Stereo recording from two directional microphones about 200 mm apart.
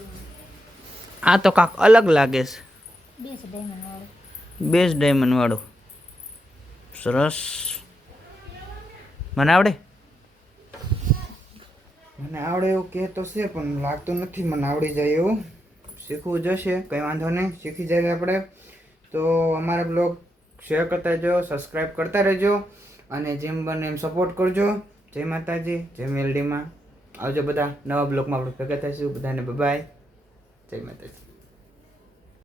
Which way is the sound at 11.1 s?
45° right (ahead or behind).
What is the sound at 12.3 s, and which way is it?
Speech, 15° right (ahead or behind).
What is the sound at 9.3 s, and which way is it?
Speech, centre (ahead or behind).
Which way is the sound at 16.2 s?
10° right (ahead or behind).